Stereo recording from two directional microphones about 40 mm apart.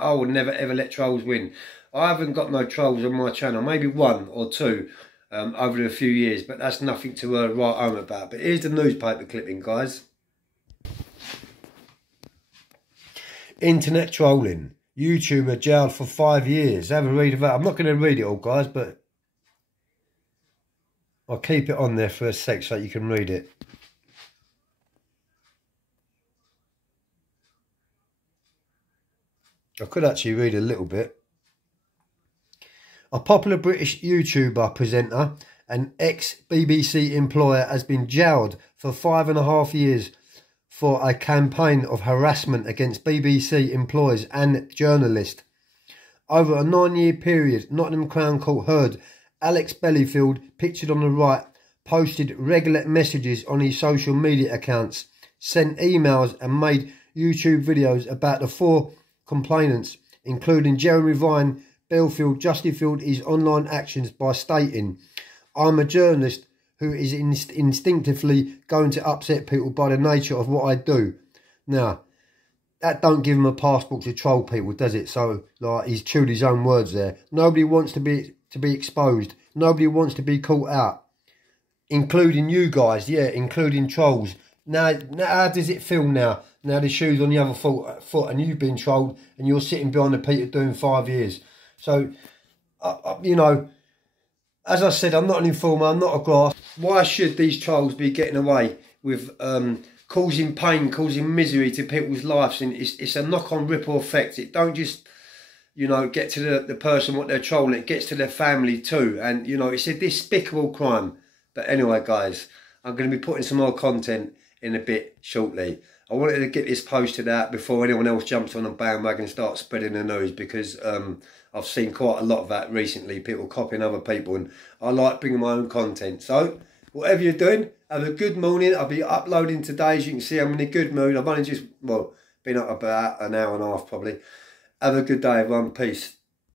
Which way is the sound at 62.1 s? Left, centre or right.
Right.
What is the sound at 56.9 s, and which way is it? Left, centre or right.
Speech, right.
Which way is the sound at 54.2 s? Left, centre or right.
Right.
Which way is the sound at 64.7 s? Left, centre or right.
Right.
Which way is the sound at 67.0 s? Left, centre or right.
Right.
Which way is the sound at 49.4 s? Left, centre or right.
Right.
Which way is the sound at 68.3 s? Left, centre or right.
Right.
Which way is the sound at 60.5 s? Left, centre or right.
Right.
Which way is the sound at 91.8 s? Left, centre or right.
Right.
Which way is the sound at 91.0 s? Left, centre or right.
Right.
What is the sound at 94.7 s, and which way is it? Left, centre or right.
Speech, right.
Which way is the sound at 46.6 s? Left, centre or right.
Right.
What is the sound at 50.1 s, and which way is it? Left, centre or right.
Speech, right.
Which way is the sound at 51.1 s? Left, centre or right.
Right.